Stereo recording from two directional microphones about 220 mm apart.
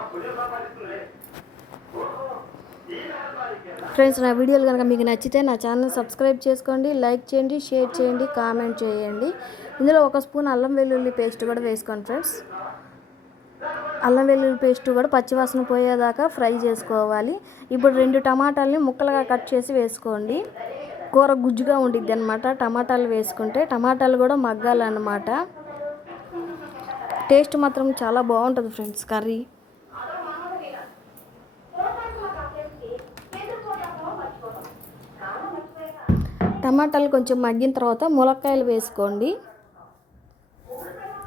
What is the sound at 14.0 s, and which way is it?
A woman's voice, 10° left (ahead or behind).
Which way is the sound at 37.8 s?
10° right (ahead or behind).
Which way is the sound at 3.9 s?
5° left (ahead or behind).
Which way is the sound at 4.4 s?
15° left (ahead or behind).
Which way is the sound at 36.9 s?
5° left (ahead or behind).